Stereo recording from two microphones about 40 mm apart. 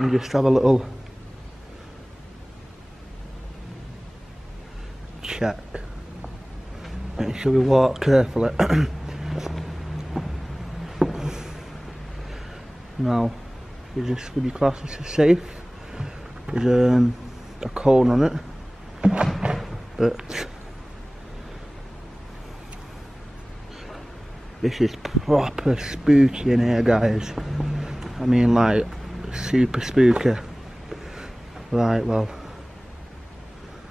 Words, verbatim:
And just have a little check. Make sure we walk carefully. Now, you just with your class this is safe. There's um, a cone on it, but this is proper spooky in here, guys. I mean, like, super spooky. Right, well,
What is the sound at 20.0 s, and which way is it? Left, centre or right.
Speech, centre.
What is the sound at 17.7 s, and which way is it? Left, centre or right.
Speech, right.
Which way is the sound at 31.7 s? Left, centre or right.
Centre.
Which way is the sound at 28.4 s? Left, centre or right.
Centre.